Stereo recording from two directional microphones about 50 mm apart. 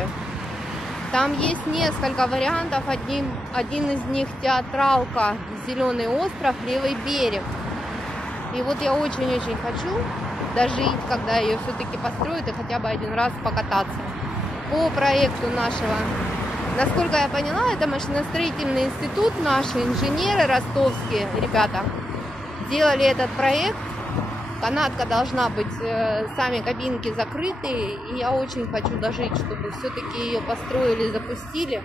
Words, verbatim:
Там есть несколько вариантов. Один, один из них театралка, Зеленый остров, Левый берег. И вот я очень-очень хочу дожить, когда ее все-таки построят, и хотя бы один раз покататься по проекту нашего. Насколько я поняла, это машиностроительный институт, наши инженеры ростовские ребята делали этот проект. Канатка должна быть, э, сами кабинки закрыты, и я очень хочу дожить, чтобы все-таки ее построили, запустили.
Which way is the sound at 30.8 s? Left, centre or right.
Centre.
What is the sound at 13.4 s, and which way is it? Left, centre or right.
Speech, centre.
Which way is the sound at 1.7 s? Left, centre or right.
Centre.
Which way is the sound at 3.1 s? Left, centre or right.
Centre.